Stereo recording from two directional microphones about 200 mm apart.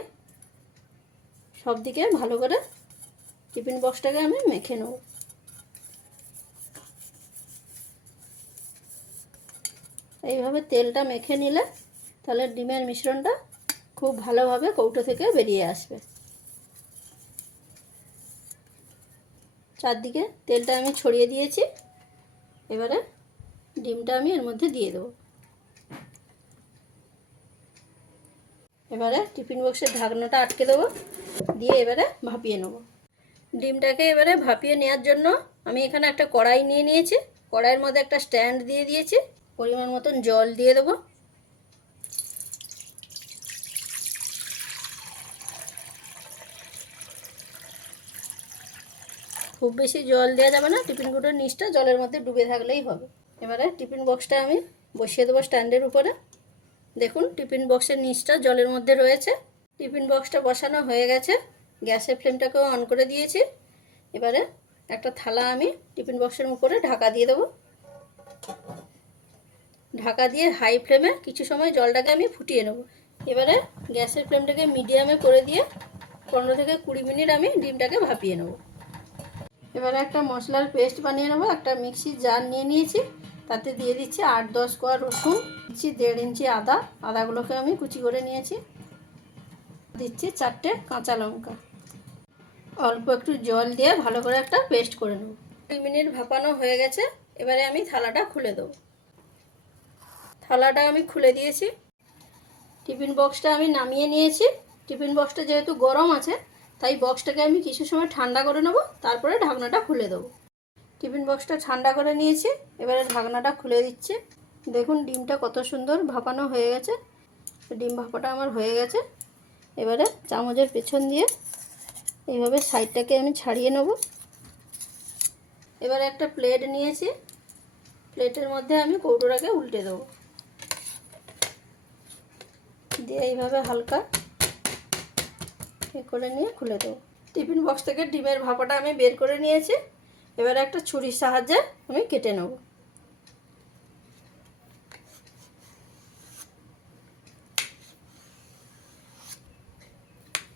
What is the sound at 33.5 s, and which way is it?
A woman's voice, 55° left (ahead or behind).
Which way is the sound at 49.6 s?
55° left (ahead or behind).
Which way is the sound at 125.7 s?
20° left (ahead or behind).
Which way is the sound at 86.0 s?
25° left (ahead or behind).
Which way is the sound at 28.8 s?
20° left (ahead or behind).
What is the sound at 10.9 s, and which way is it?
Speech, 15° left (ahead or behind).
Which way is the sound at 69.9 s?
45° left (ahead or behind).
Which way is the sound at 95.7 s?
45° left (ahead or behind).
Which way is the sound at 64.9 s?
45° left (ahead or behind).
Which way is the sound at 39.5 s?
40° left (ahead or behind).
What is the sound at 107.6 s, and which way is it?
Speech, 15° left (ahead or behind).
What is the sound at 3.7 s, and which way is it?
Speech, 15° left (ahead or behind).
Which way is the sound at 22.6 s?
15° left (ahead or behind).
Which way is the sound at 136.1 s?
15° left (ahead or behind).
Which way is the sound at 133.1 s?
15° left (ahead or behind).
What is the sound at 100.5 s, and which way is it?
A woman's voice, 55° left (ahead or behind).